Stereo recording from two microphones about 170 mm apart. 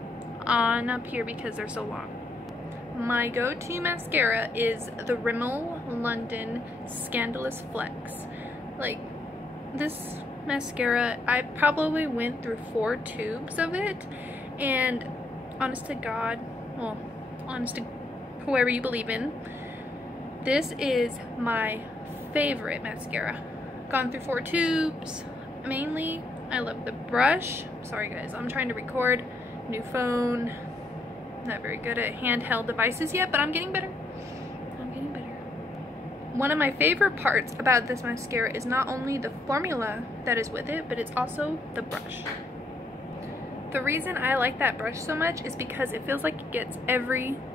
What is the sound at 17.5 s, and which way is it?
A woman's voice, 10° right (ahead or behind).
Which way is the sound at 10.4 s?
5° right (ahead or behind).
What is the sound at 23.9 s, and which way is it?
A woman's voice, 15° right (ahead or behind).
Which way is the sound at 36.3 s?
15° right (ahead or behind).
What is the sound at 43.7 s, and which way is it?
A woman's voice, 15° right (ahead or behind).